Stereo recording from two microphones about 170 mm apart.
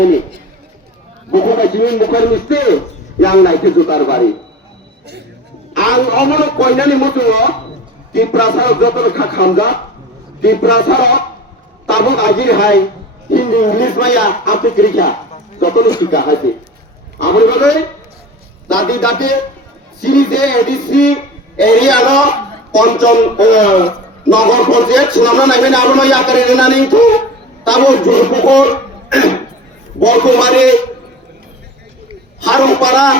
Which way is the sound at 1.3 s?
60° left (ahead or behind).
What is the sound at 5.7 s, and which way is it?
A man's voice, 65° left (ahead or behind).